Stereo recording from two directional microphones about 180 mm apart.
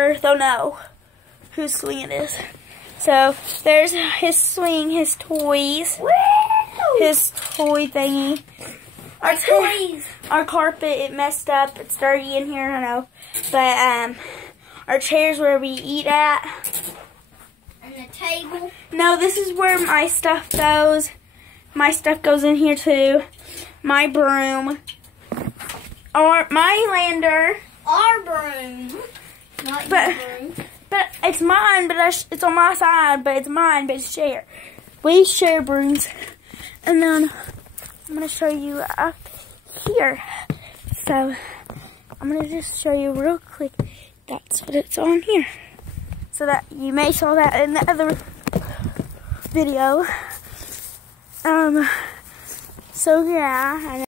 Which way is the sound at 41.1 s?
55° right (ahead or behind).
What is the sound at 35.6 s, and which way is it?
Speech, 25° right (ahead or behind).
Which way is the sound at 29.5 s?
10° right (ahead or behind).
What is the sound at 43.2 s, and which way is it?
Speech, 5° right (ahead or behind).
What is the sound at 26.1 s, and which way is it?
Speech, 5° left (ahead or behind).